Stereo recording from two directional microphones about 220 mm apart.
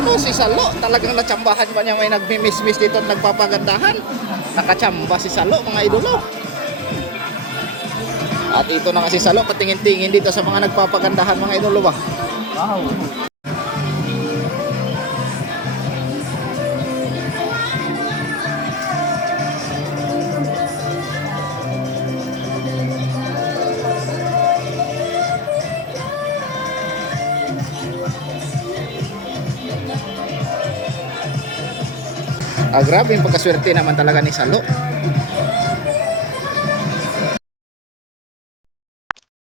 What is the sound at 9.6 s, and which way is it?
Speech, 60° right (ahead or behind).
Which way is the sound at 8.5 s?
25° right (ahead or behind).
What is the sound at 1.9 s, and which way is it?
Speech, 25° right (ahead or behind).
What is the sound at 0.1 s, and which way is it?
Speech, 20° right (ahead or behind).